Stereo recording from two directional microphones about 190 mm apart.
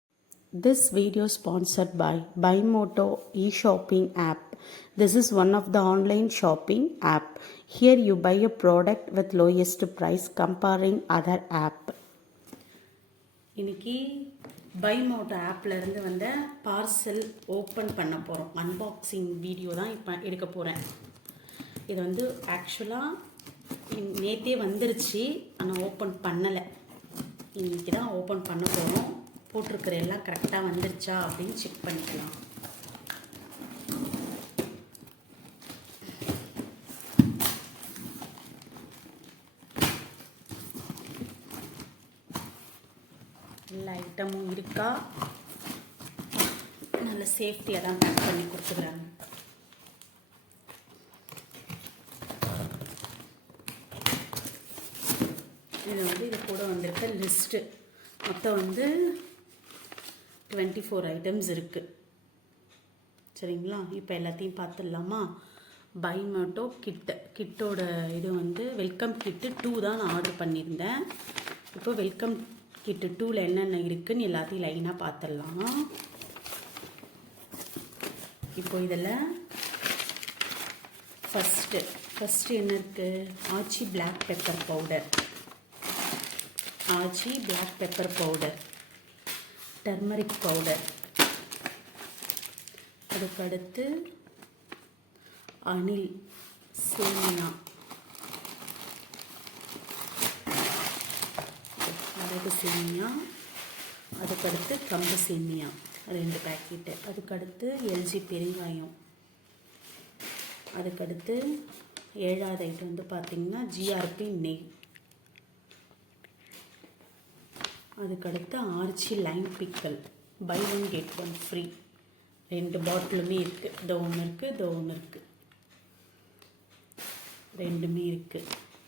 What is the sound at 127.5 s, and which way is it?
Speech, 40° right (ahead or behind).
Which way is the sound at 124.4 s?
35° right (ahead or behind).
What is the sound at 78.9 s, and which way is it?
Speech, 45° right (ahead or behind).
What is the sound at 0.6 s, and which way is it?
A woman's voice, 20° left (ahead or behind).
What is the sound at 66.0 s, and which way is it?
A woman's voice, 20° right (ahead or behind).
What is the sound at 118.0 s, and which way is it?
Speech, 40° right (ahead or behind).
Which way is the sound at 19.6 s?
25° right (ahead or behind).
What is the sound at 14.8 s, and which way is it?
Speech, 50° right (ahead or behind).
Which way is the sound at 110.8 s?
40° right (ahead or behind).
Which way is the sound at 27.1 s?
20° right (ahead or behind).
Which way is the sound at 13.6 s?
40° right (ahead or behind).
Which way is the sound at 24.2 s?
35° right (ahead or behind).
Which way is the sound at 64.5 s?
40° right (ahead or behind).